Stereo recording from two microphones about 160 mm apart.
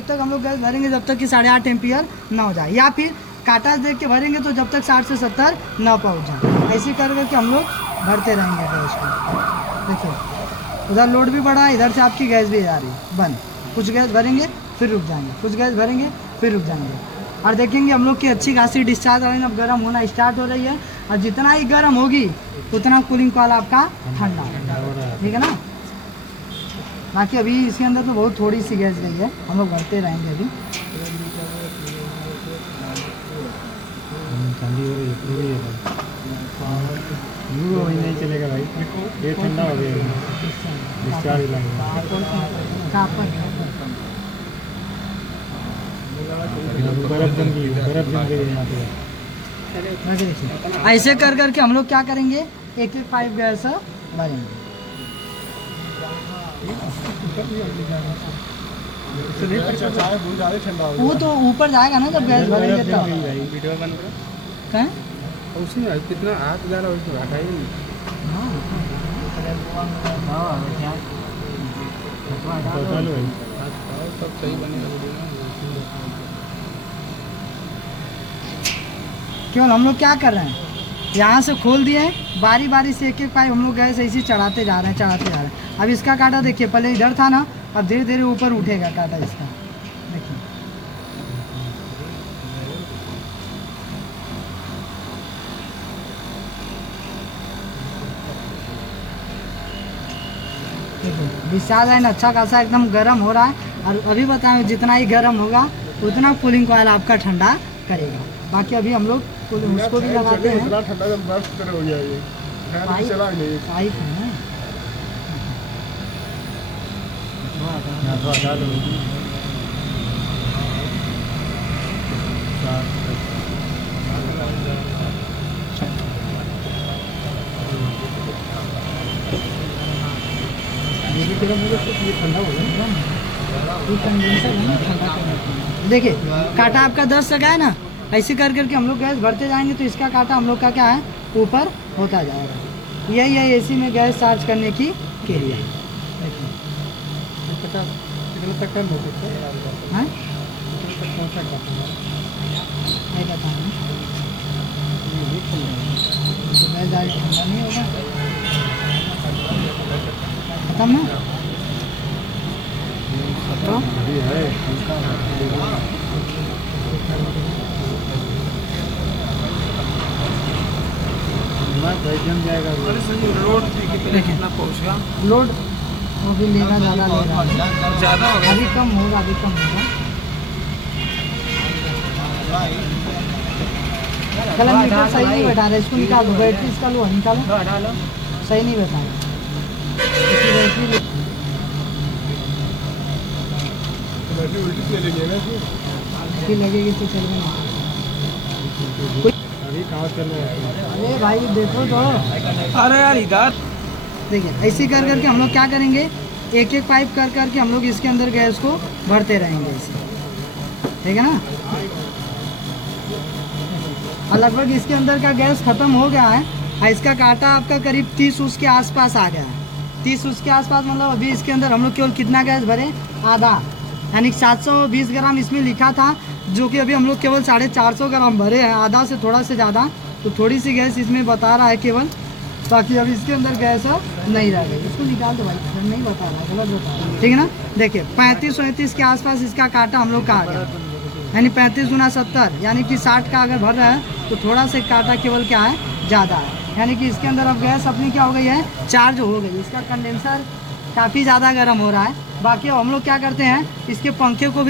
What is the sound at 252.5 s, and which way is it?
Speech, 55° left (ahead or behind).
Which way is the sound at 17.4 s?
80° left.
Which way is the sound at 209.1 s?
90° left.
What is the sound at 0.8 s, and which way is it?
A woman's voice, 85° left.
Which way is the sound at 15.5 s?
75° left (ahead or behind).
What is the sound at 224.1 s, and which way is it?
Speech, 65° left (ahead or behind).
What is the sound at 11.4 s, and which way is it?
A woman's voice, 90° left.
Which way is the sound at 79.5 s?
80° left.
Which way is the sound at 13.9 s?
90° left.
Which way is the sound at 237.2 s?
90° left.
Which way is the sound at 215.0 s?
65° left (ahead or behind).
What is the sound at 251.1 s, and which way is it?
Speech, 65° left (ahead or behind).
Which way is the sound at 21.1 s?
70° left (ahead or behind).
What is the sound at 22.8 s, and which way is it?
Speech, 70° left (ahead or behind).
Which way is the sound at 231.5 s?
90° left.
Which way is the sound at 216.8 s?
90° left.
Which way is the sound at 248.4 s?
90° left.